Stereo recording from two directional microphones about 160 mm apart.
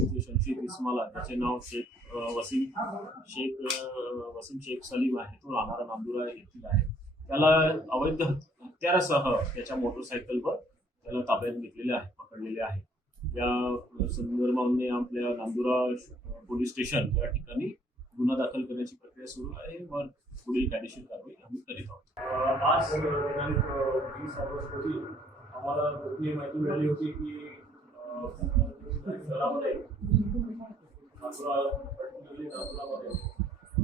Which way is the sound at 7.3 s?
15° right (ahead or behind).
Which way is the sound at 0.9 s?
15° right (ahead or behind).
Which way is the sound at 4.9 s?
10° right (ahead or behind).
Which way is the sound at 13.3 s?
10° right (ahead or behind).